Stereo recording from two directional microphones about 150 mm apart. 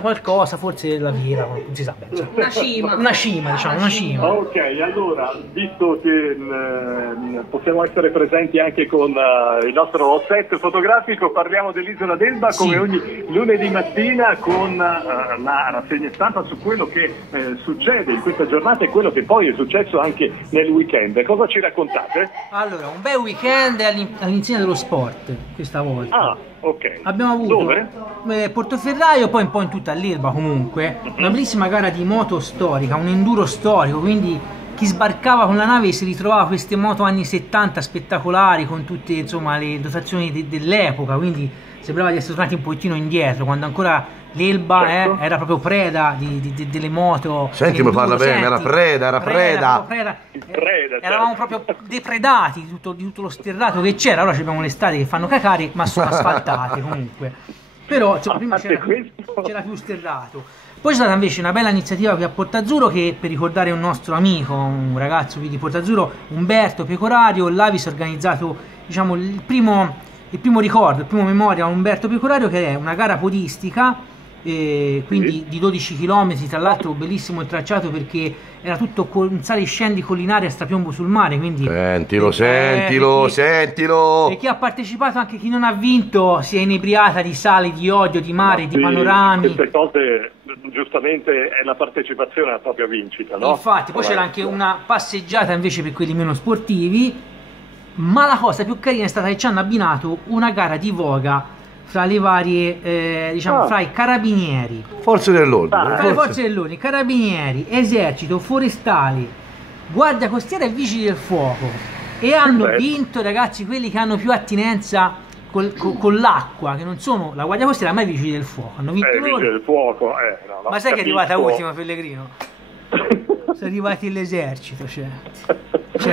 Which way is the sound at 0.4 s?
30° left (ahead or behind).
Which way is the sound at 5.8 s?
20° right (ahead or behind).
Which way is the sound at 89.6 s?
35° right (ahead or behind).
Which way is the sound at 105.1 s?
Centre (ahead or behind).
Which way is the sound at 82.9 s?
20° right (ahead or behind).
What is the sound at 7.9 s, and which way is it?
Speech, 40° right (ahead or behind).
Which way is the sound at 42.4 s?
10° left (ahead or behind).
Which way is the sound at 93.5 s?
10° right (ahead or behind).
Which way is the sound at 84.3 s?
Centre (ahead or behind).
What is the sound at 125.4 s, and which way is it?
Speech, 30° right (ahead or behind).